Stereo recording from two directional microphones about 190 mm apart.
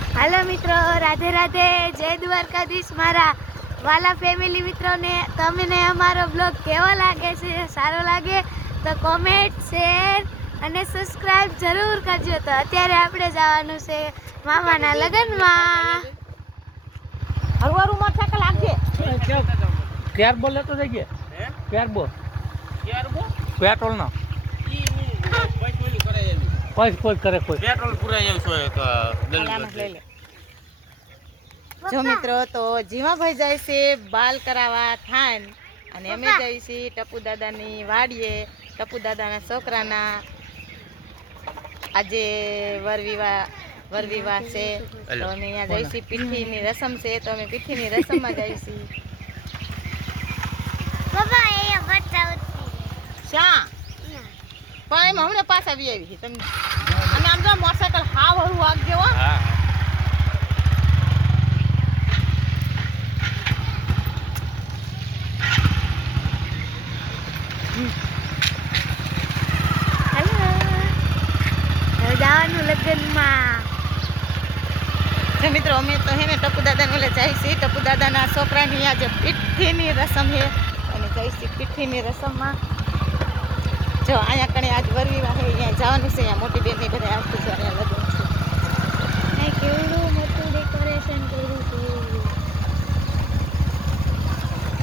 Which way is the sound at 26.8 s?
30° left (ahead or behind).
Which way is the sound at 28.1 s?
25° left (ahead or behind).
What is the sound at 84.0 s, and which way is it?
Speech, 5° left (ahead or behind).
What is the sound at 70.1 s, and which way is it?
Vehicle, 15° right (ahead or behind).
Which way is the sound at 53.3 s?
20° right (ahead or behind).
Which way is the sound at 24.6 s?
35° right (ahead or behind).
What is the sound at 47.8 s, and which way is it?
Speech, 25° right (ahead or behind).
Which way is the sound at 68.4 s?
65° left (ahead or behind).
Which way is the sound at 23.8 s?
15° left (ahead or behind).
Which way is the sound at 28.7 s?
45° left (ahead or behind).